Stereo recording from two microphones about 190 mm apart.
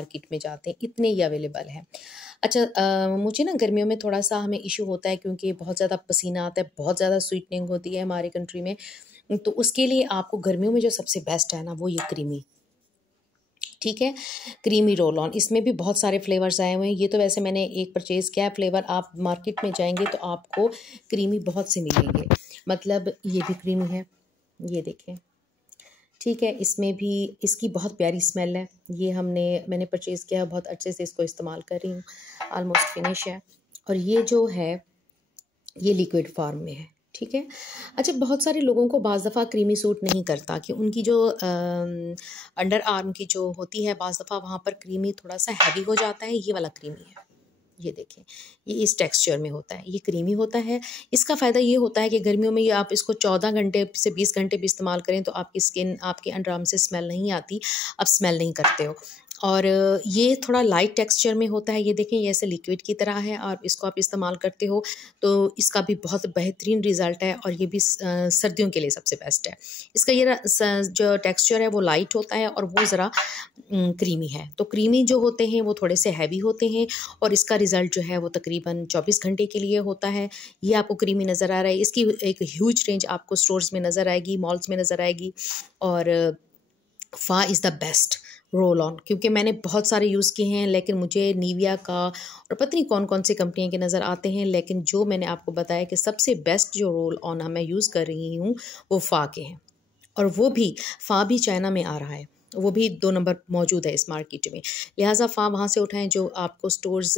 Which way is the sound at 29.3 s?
40° right (ahead or behind).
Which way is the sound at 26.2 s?
40° right (ahead or behind).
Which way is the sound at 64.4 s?
5° left (ahead or behind).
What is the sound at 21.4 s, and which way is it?
Speech, 5° right (ahead or behind).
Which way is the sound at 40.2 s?
5° left (ahead or behind).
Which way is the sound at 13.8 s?
Centre (ahead or behind).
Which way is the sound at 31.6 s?
5° right (ahead or behind).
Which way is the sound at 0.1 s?
Centre (ahead or behind).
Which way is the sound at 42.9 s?
5° left (ahead or behind).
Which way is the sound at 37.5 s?
5° right (ahead or behind).